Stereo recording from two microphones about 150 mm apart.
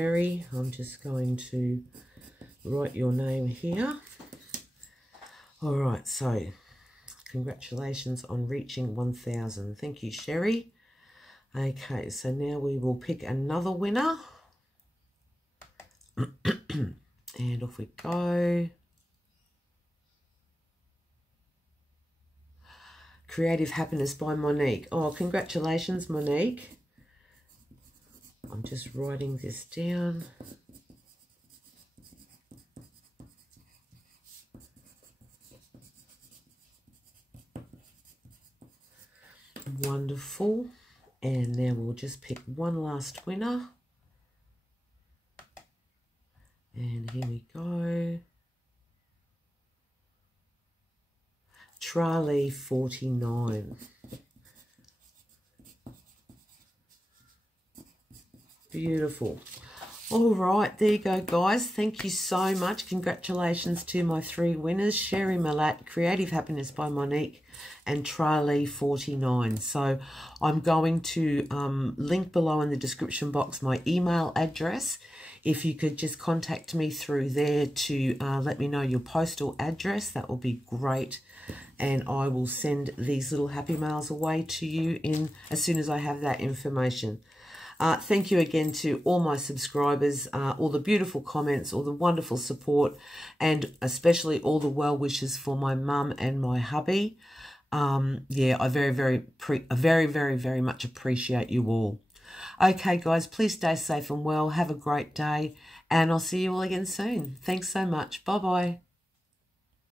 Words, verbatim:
Mary, I'm just going to write your name here. All right, so congratulations on reaching one thousand. Thank you, Sherry. Okay, so now we will pick another winner. And off we go. Creative Happiness by Monique. Oh, congratulations, Monique. I'm just writing this down. Wonderful. And now we'll just pick one last winner. And here we go. Charlie forty-nine. Beautiful. All right, there you go, guys. Thank you so much. Congratulations to my three winners, Sherry Malat, Creative Happiness by Monique, and Charlie forty-nine. So I'm going to um, link below in the description box my email address. If you could just contact me through there to uh, let me know your postal address, that will be great. And I will send these little happy mails away to you in as soon as I have that information. Uh, thank you again to all my subscribers, uh, all the beautiful comments, all the wonderful support, and especially all the well wishes for my mum and my hubby. Um, yeah, I very, very, pre very, very, very much appreciate you all. Okay, guys, please stay safe and well. Have a great day, and I'll see you all again soon. Thanks so much. Bye-bye.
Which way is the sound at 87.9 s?
5° right (ahead or behind).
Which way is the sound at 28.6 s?
10° right (ahead or behind).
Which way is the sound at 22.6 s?
Centre (ahead or behind).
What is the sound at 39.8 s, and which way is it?
Speech, centre (ahead or behind).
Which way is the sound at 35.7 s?
60° right (ahead or behind).